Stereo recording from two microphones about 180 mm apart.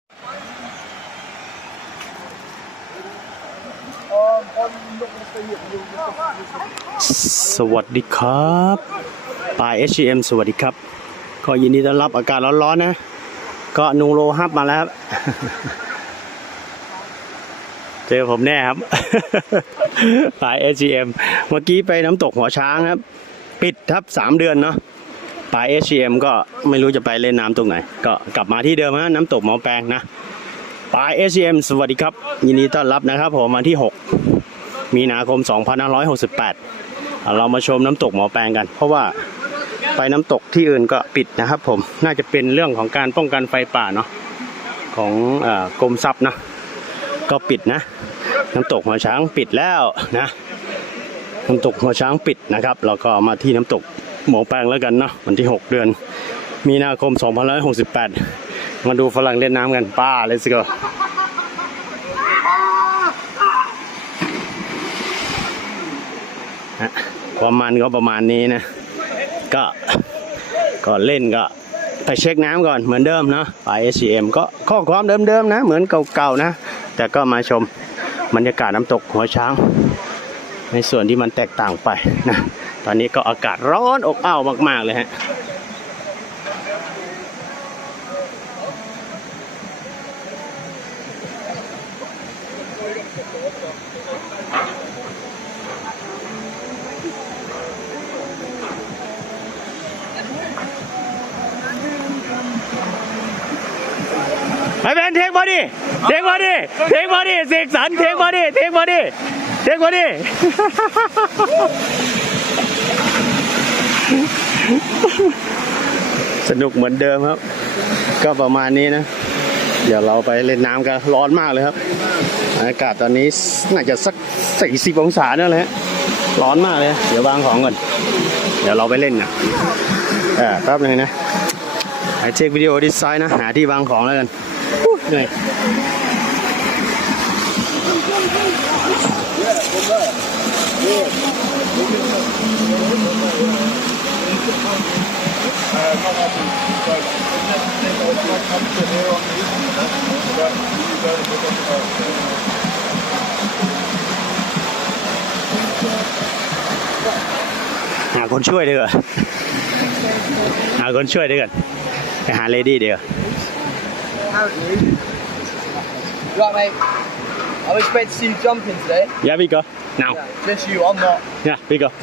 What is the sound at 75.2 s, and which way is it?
A man's voice, 15° right (ahead or behind).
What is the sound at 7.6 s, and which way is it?
Speech, 45° right (ahead or behind).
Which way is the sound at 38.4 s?
30° right (ahead or behind).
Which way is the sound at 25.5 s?
40° right (ahead or behind).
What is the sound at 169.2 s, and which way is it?
Speech, 65° right (ahead or behind).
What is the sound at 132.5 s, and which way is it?
Speech, 65° right (ahead or behind).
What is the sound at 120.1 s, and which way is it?
Speech, 50° right (ahead or behind).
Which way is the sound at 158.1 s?
65° right (ahead or behind).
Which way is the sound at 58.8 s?
30° right (ahead or behind).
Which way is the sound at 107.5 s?
5° right (ahead or behind).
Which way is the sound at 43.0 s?
5° right (ahead or behind).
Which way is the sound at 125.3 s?
10° left (ahead or behind).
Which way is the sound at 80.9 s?
35° left (ahead or behind).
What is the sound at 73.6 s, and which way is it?
Speech, 25° right (ahead or behind).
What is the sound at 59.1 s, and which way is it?
Speech, 15° right (ahead or behind).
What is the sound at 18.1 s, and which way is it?
Speech, 10° right (ahead or behind).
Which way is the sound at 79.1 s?
25° left (ahead or behind).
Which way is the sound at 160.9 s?
65° right (ahead or behind).